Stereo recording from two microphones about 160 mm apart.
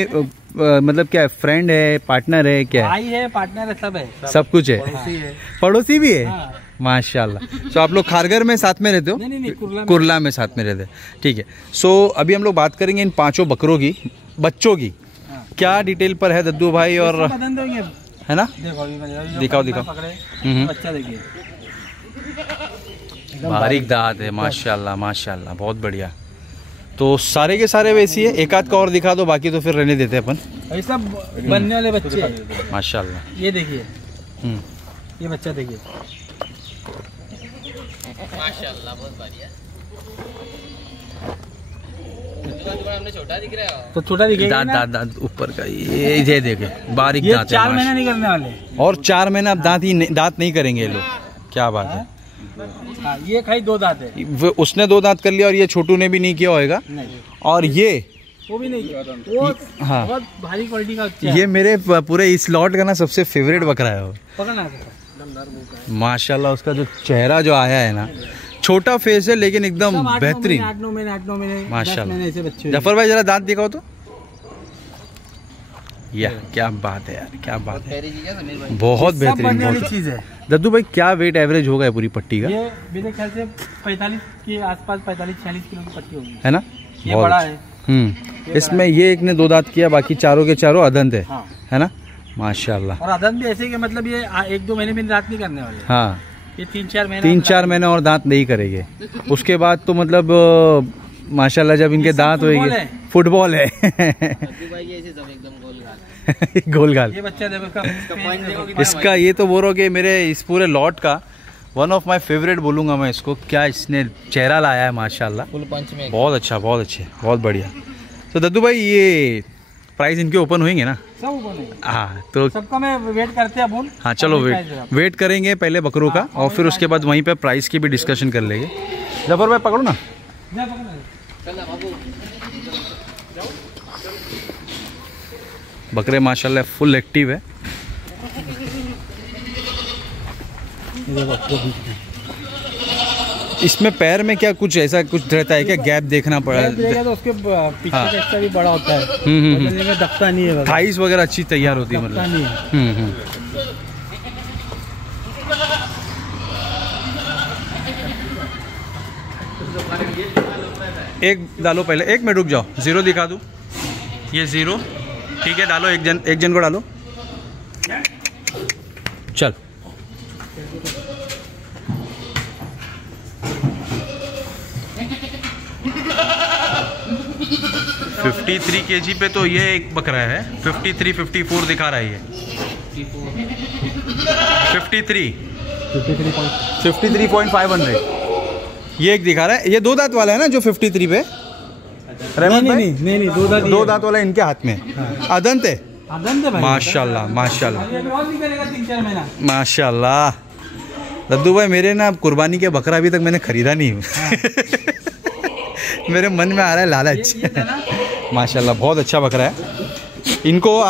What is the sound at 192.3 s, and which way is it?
Speech, 15° left (ahead or behind).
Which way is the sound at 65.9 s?
Centre (ahead or behind).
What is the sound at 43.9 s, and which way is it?
Speech, 25° right (ahead or behind).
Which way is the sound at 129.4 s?
25° right (ahead or behind).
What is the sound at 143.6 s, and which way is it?
A man's voice, 10° right (ahead or behind).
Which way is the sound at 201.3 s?
15° right (ahead or behind).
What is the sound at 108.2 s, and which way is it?
A man's voice, 15° right (ahead or behind).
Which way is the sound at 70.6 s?
35° left (ahead or behind).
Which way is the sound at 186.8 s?
30° right (ahead or behind).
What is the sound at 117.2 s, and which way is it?
Speech, 5° right (ahead or behind).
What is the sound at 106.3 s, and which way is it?
A man's voice, 15° left (ahead or behind).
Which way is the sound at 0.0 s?
5° left (ahead or behind).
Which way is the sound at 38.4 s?
40° right (ahead or behind).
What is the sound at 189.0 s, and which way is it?
Speech, 5° right (ahead or behind).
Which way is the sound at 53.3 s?
30° right (ahead or behind).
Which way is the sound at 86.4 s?
10° left (ahead or behind).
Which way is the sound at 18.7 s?
35° right (ahead or behind).